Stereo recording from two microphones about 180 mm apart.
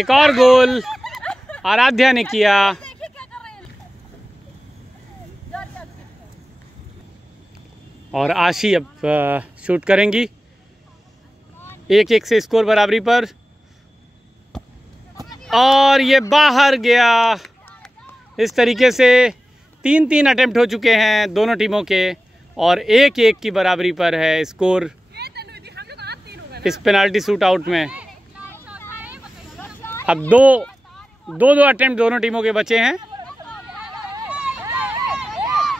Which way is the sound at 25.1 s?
65° right (ahead or behind).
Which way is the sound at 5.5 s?
5° left (ahead or behind).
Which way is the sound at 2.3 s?
Centre (ahead or behind).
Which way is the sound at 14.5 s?
5° left (ahead or behind).